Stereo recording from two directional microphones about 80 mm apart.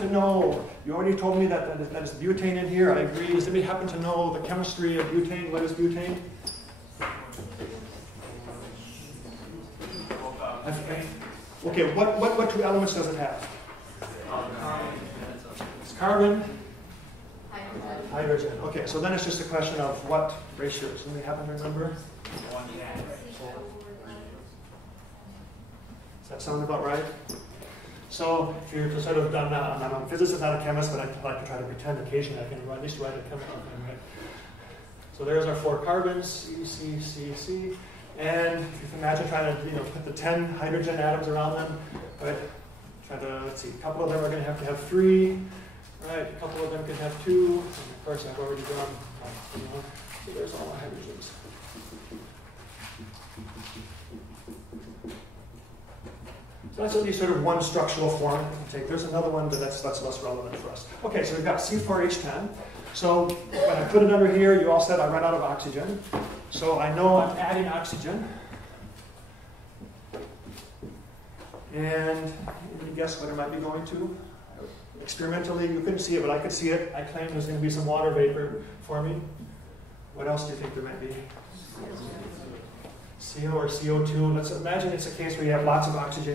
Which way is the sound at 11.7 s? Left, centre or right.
Centre.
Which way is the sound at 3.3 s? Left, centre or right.
Centre.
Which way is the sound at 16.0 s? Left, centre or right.
Centre.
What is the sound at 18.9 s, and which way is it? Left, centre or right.
A man's voice, centre.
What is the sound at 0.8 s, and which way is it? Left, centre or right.
Speech, right.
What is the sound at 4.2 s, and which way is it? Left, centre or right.
A man's voice, centre.